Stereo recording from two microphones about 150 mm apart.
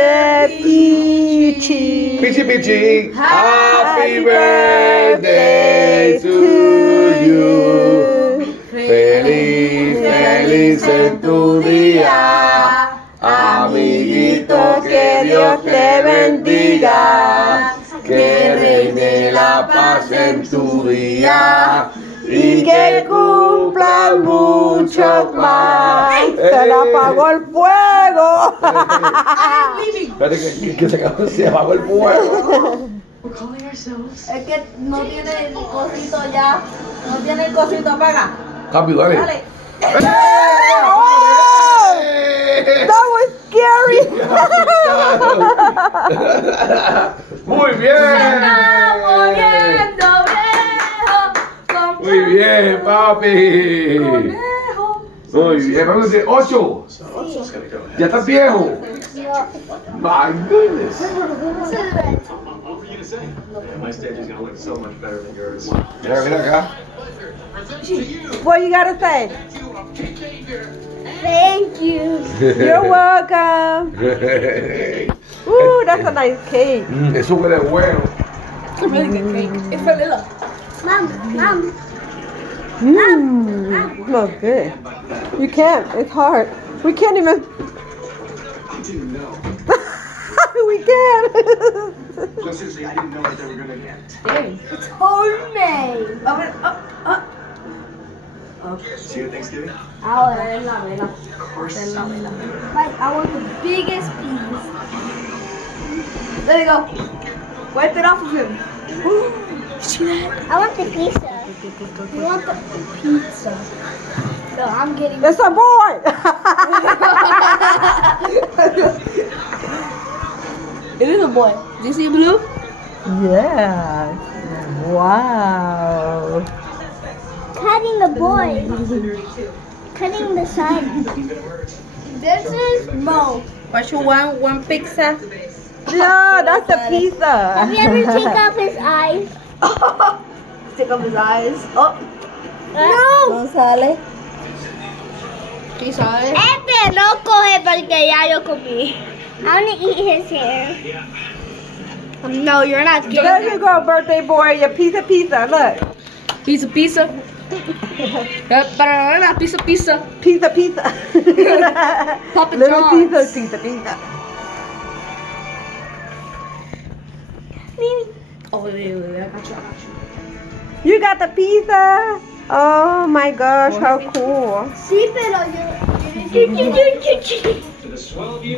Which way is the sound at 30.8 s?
50° right (ahead or behind).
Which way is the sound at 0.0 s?
10° right (ahead or behind).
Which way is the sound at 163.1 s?
10° right (ahead or behind).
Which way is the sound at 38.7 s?
90° right.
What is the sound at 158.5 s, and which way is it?
A woman's voice, 90° right.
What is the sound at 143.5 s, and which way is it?
Speech, 45° right (ahead or behind).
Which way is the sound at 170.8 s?
10° right (ahead or behind).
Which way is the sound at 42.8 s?
15° right (ahead or behind).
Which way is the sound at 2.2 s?
65° right (ahead or behind).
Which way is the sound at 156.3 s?
60° right (ahead or behind).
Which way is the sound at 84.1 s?
15° right (ahead or behind).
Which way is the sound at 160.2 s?
15° right (ahead or behind).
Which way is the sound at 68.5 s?
15° right (ahead or behind).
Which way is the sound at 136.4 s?
25° right (ahead or behind).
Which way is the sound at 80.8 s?
90° right.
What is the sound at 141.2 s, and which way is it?
Speech, 35° right (ahead or behind).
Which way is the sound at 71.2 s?
25° right (ahead or behind).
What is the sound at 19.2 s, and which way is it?
Mantra, 50° right (ahead or behind).